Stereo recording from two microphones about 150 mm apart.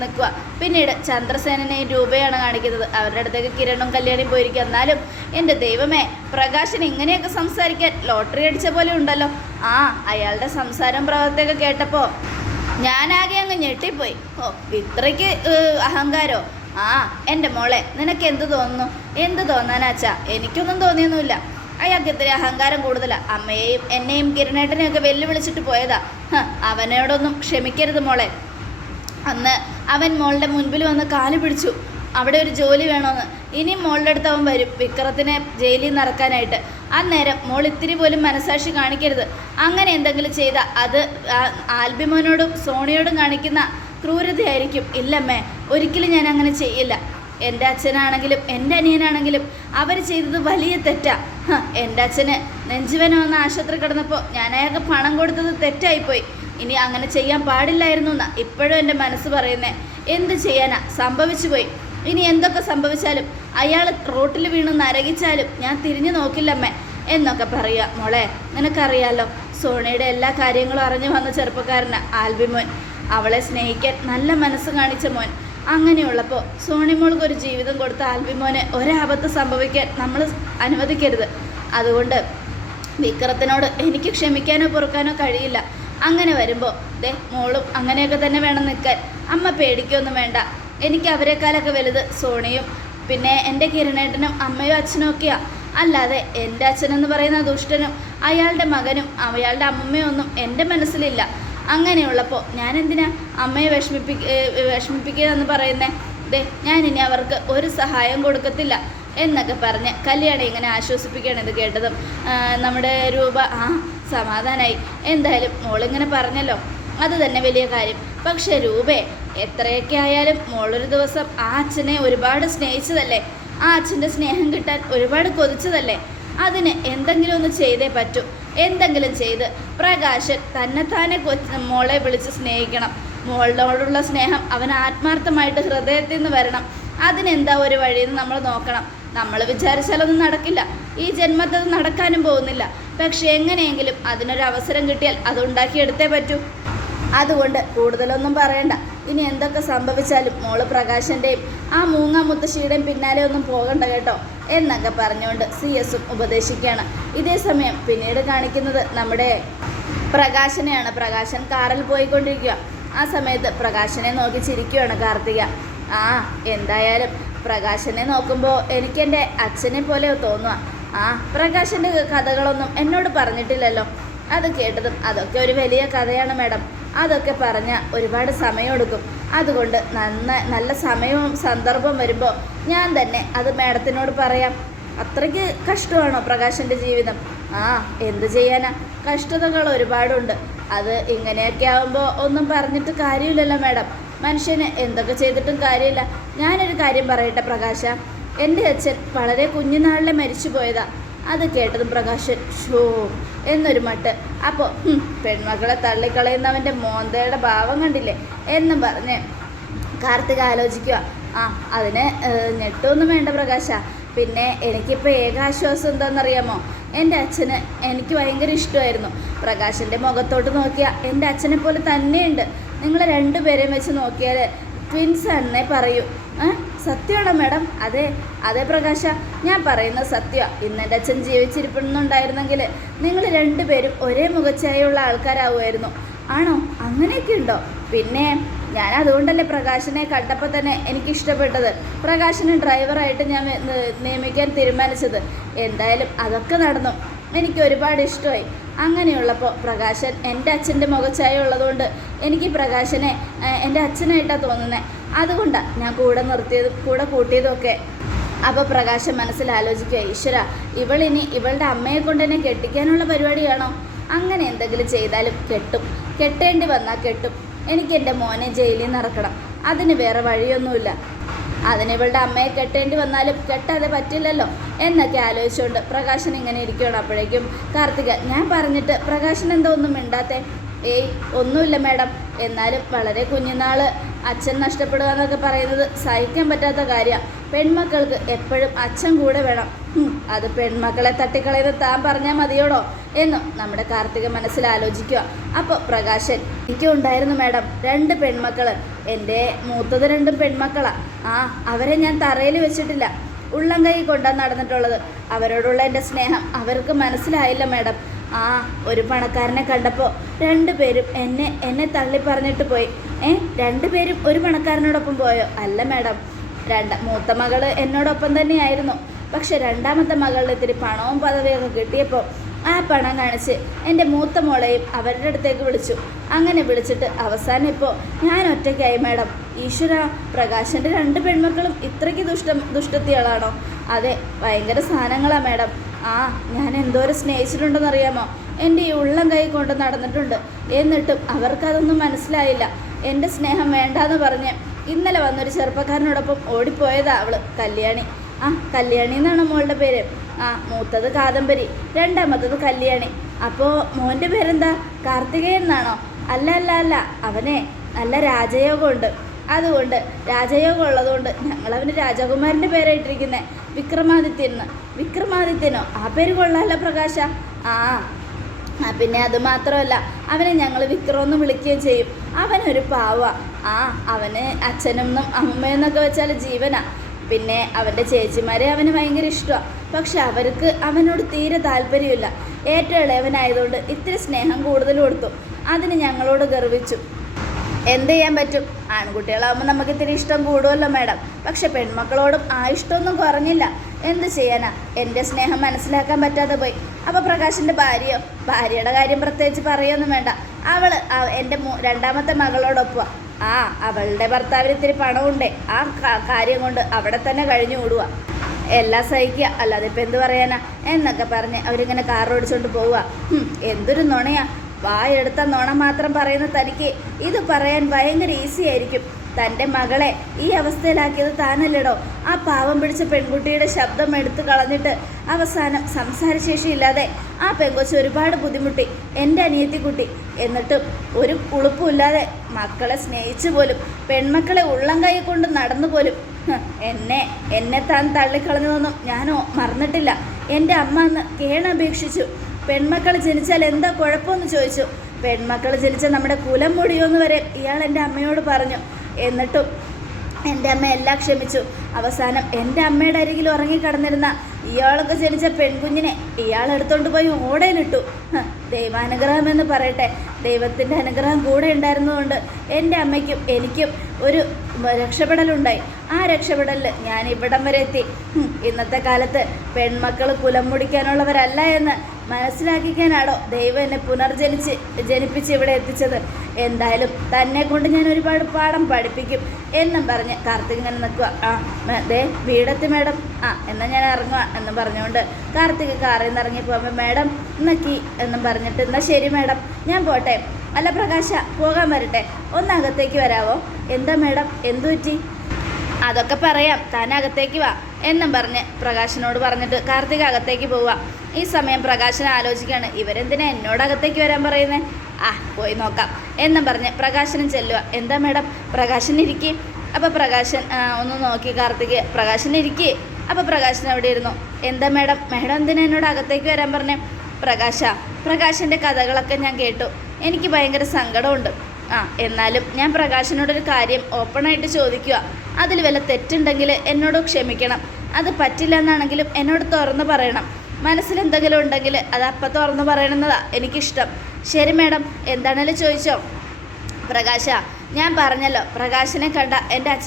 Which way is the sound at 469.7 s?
15° right (ahead or behind).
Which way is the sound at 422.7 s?
15° right (ahead or behind).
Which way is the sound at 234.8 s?
20° right (ahead or behind).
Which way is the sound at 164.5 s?
20° right (ahead or behind).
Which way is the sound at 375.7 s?
20° right (ahead or behind).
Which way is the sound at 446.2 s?
15° right (ahead or behind).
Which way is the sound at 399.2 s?
20° right (ahead or behind).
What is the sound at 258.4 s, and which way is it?
A child's voice, 20° right (ahead or behind).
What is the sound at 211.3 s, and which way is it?
A woman's voice, 20° right (ahead or behind).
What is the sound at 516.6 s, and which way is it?
A woman's voice, 15° right (ahead or behind).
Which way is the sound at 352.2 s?
15° right (ahead or behind).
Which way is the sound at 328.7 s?
15° right (ahead or behind).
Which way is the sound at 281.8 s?
20° right (ahead or behind).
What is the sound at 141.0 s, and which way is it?
A woman's voice, 25° right (ahead or behind).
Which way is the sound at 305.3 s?
15° right (ahead or behind).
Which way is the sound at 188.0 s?
20° right (ahead or behind).